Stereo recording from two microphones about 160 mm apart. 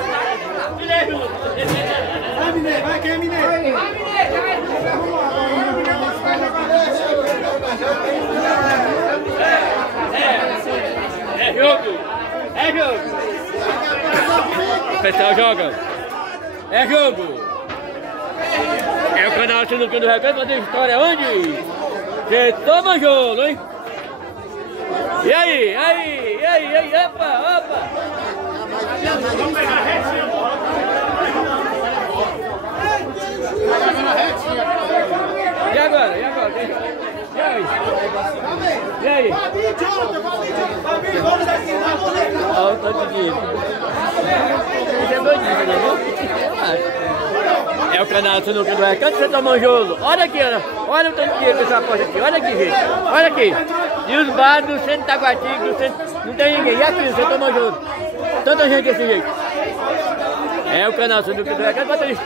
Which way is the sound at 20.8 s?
30° right (ahead or behind).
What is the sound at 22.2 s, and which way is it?
A man's voice, 25° right (ahead or behind).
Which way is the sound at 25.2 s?
55° right (ahead or behind).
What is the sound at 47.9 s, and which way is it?
A man's voice, 45° right (ahead or behind).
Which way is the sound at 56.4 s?
15° right (ahead or behind).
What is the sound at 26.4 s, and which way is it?
Speech, 90° right.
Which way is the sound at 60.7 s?
30° right (ahead or behind).